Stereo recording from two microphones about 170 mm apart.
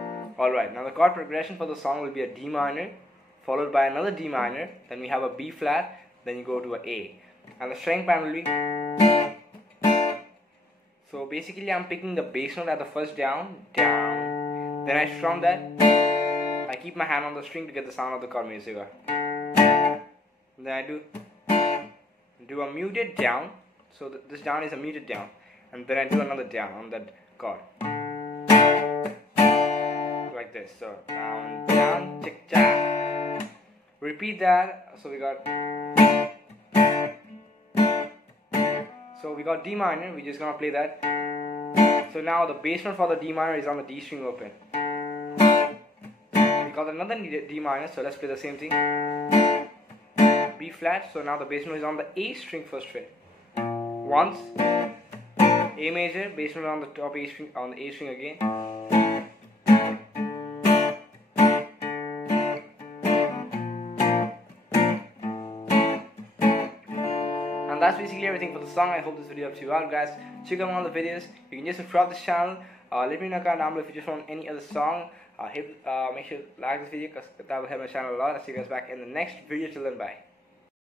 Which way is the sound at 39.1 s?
Centre (ahead or behind).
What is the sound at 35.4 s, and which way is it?
Speech, 30° left (ahead or behind).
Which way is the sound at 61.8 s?
15° left (ahead or behind).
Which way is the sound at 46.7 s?
Centre (ahead or behind).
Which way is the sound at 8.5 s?
30° left (ahead or behind).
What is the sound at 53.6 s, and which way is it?
Music, 20° left (ahead or behind).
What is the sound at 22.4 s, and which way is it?
Speech, centre (ahead or behind).